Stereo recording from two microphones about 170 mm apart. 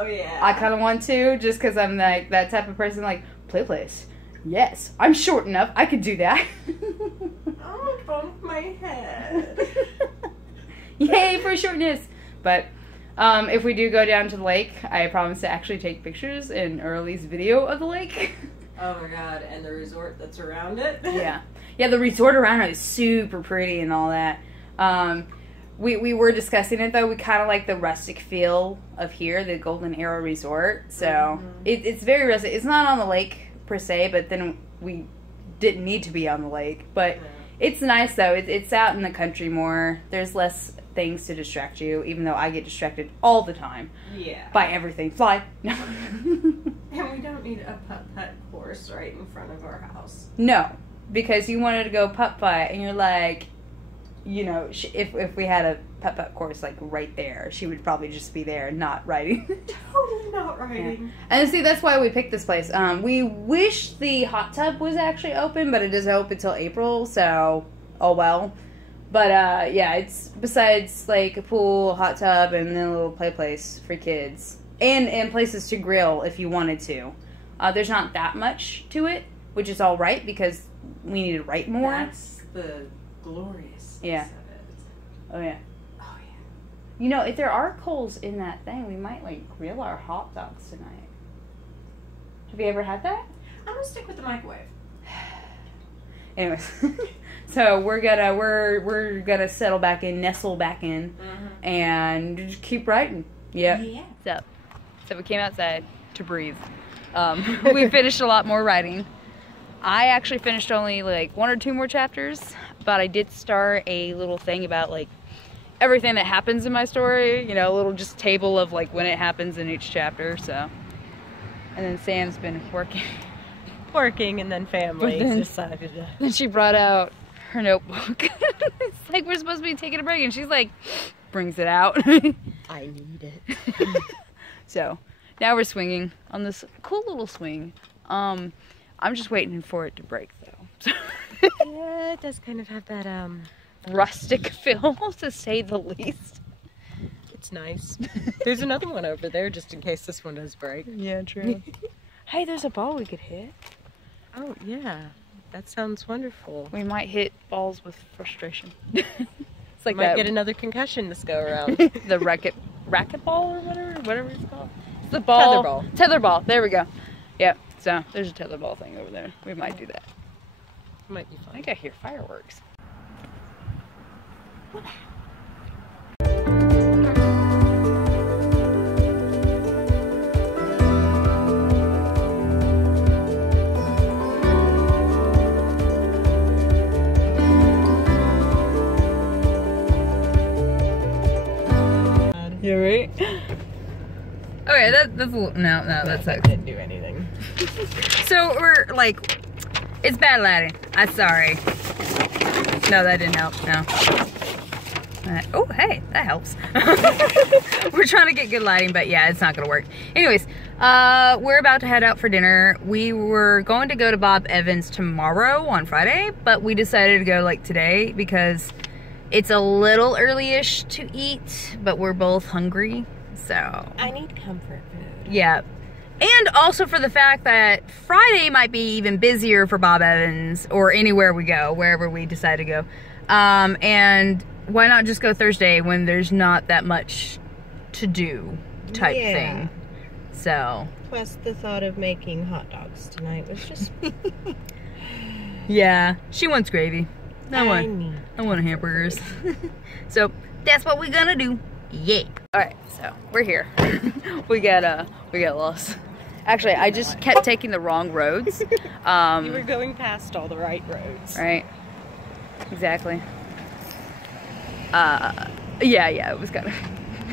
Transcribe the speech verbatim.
Oh yeah. I kind of want to, just because I'm like that type of person. Like, play place. Yes, I'm short enough. I could do that. Oh, bump my head. Yay for shortness! But um, if we do go down to the lake, I promise to actually take pictures and or release video of the lake. Oh my god! And the resort that's around it. Yeah, yeah. The resort around it is super pretty and all that. Um, we we were discussing it though. We kind of like the rustic feel of here, the Golden Arrow Resort. So mm-hmm. it, it's very rustic. It's not on the lake per se, but then we didn't need to be on the lake. But yeah. It's nice though. It, it's out in the country more. There's less things to distract you, even though I get distracted all the time. Yeah. By everything. Fly. No. And we don't need a putt-putt course right in front of our house. No, because you wanted to go putt-putt, and you're like, you know, if if we had a putt-putt course like right there, she would probably just be there, not riding. Totally not riding. Yeah. And see, that's why we picked this place. Um, we wish the hot tub was actually open, but it doesn't open until April, so oh well. But uh, yeah, it's besides like a pool, hot tub, and then a little play place for kids. And, and places to grill if you wanted to. Uh, there's not that much to it, which is all right because we need to write more. That's the gloriousness yeah. of it. Oh, yeah. Oh, yeah. You know, if there are coals in that thing, we might, like, grill our hot dogs tonight. Have you ever had that? I'm going to stick with the microwave. Anyways. So we're gonna, we're, we're gonna settle back in, nestle back in, mm-hmm. and just keep writing. Yeah. Yeah. So. So we came outside to breathe. Um, we finished a lot more writing. I actually finished only like one or two more chapters, but I did start a little thing about like everything that happens in my story. You know, a little just table of like when it happens in each chapter. So, and then Sam's been working, working, and then family then, decided to. Then she brought out her notebook. It's like we're supposed to be taking a break, and she's like, brings it out. I need it. So, now we're swinging on this cool little swing. Um, I'm just waiting for it to break, though. So yeah, it does kind of have that, um... rustic feel, to say the least. It's nice. There's another one over there, just in case this one does break. Yeah, true. Hey, there's a ball we could hit. Oh, yeah. That sounds wonderful. We might hit balls with frustration. It's like might that. Get another concussion this go around. The racket. Racquetball or whatever, whatever it's called. It's the ball. Tetherball. Tetherball. There we go. Yeah. So there's a tetherball thing over there. We might do that. Might be fun. I think I hear fireworks. Yeah, right? Okay, that, that's a little, no, no, that sucks. Didn't do anything. So we're like, it's bad lighting. I'm sorry. No, that didn't help, no. Uh, oh, hey, that helps. We're trying to get good lighting, but yeah, it's not gonna work. Anyways, uh, we're about to head out for dinner. We were going to go to Bob Evans tomorrow on Friday, but we decided to go like today because it's a little early-ish to eat, but we're both hungry, so. I need comfort food. Yeah. And also for the fact that Friday might be even busier for Bob Evans, or anywhere we go, wherever we decide to go. Um, and why not just go Thursday when there's not that much to do type yeah. thing. So. Plus the thought of making hot dogs tonight was just. Yeah, she wants gravy. I want, I want hamburgers. So that's what we're gonna do. Yay! All right, so we're here. we got uh, we got lost. Actually, I just kept taking the wrong roads. Um, you were going past all the right roads. Right. Exactly. Uh, yeah, yeah, it was kind of.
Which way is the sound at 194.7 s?
5° left (ahead or behind).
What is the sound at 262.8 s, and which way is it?
Speech, 10° right (ahead or behind).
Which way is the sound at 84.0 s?
15° right (ahead or behind).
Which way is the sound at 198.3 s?
5° left (ahead or behind).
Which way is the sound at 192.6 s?
5° left (ahead or behind).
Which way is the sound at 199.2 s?
50° right (ahead or behind).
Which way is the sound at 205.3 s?
5° left (ahead or behind).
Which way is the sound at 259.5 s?
35° right (ahead or behind).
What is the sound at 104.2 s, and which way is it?
Speech, centre (ahead or behind).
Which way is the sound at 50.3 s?
15° right (ahead or behind).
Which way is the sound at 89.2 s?
5° right (ahead or behind).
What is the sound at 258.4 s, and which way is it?
Speech, 25° right (ahead or behind).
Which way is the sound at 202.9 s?
5° left (ahead or behind).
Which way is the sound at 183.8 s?
Centre (ahead or behind).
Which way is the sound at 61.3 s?
20° right (ahead or behind).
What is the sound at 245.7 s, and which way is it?
Speech, centre (ahead or behind).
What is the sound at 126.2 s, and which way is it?
Speech, 20° left (ahead or behind).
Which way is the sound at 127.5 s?
5° left (ahead or behind).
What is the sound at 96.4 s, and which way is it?
A woman's voice, 15° right (ahead or behind).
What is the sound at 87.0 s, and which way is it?
A woman's voice, 10° right (ahead or behind).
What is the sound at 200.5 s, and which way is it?
Speech, 10° left (ahead or behind).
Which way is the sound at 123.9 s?
10° right (ahead or behind).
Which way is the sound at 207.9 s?
5° left (ahead or behind).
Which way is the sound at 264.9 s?
Centre (ahead or behind).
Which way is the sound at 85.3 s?
5° right (ahead or behind).